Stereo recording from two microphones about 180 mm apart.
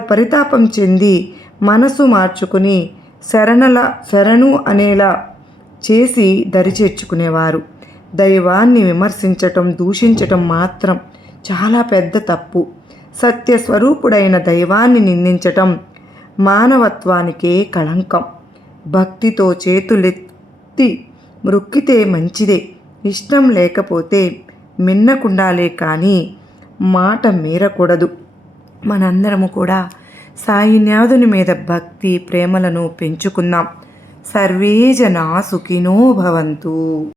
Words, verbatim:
పరితాపం చెంది మనసు మార్చుకుని శరణల శరణు అనేలా చేసి దరిచేర్చుకునేవారు. దైవాన్ని విమర్శించటం, దూషించటం మాత్రం చాలా పెద్ద తప్పు. సత్యస్వరూపుడైన దైవాన్ని నిందించటం మానవత్వానికే కళంకం. భక్తితో చేతులెత్తి మృక్కితే మంచిదే, ఇష్టం లేకపోతే మిన్నకుండాలే కానీ మాట మీరకూడదు. మనందరము కూడా సాయినాథుని మీద భక్తి ప్రేమలను పెంచుకుందాం. సర్వే జనా సుఖినో భవంతు.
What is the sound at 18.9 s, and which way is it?
A woman's voice, 25° left (ahead or behind).